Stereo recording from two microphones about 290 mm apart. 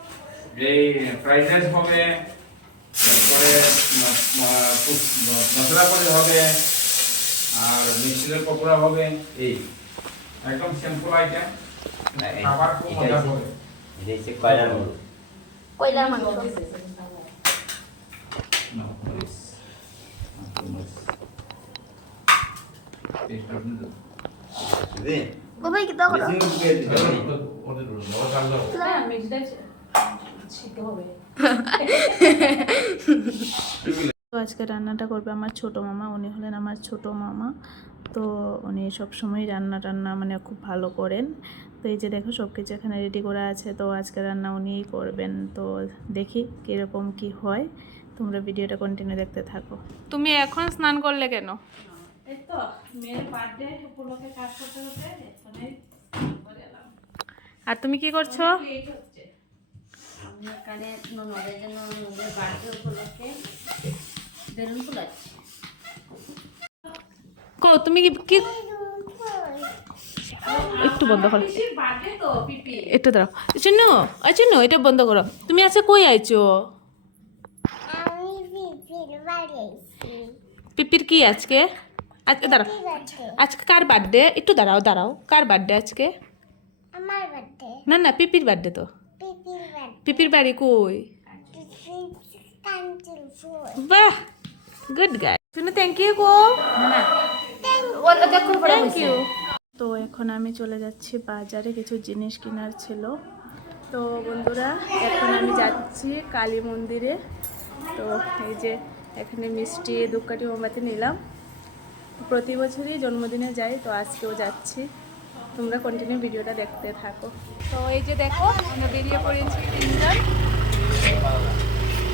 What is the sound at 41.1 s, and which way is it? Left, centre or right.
A woman's voice, centre.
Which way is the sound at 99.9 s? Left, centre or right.
Centre.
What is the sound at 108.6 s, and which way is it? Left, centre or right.
A woman's voice, centre.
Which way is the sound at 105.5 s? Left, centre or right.
Centre.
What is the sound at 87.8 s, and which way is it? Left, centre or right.
A woman's voice, left.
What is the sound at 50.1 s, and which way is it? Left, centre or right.
A woman's voice, centre.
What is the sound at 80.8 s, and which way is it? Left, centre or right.
Speech, centre.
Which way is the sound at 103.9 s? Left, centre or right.
Centre.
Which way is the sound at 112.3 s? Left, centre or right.
Centre.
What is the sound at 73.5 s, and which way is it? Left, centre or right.
Speech, left.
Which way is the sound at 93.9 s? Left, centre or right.
Left.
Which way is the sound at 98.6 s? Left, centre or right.
Centre.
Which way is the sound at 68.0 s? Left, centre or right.
Left.